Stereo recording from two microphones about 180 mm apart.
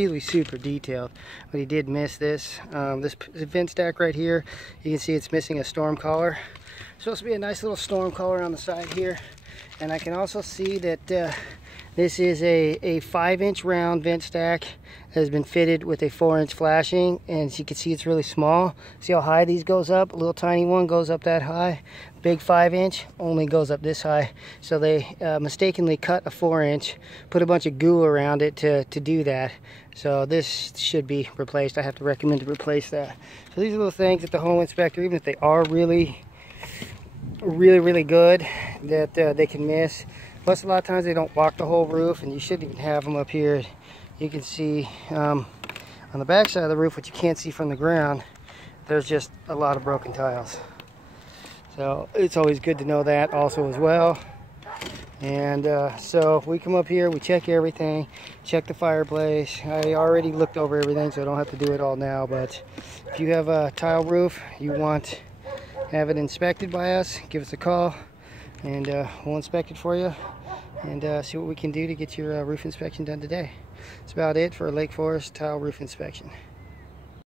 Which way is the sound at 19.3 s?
10° left (ahead or behind).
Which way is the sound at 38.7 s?
10° right (ahead or behind).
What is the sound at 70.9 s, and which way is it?
Speech, centre (ahead or behind).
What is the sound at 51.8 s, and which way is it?
Speech, centre (ahead or behind).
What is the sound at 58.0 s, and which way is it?
Speech, 5° right (ahead or behind).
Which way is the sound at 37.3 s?
5° right (ahead or behind).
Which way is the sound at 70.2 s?
35° right (ahead or behind).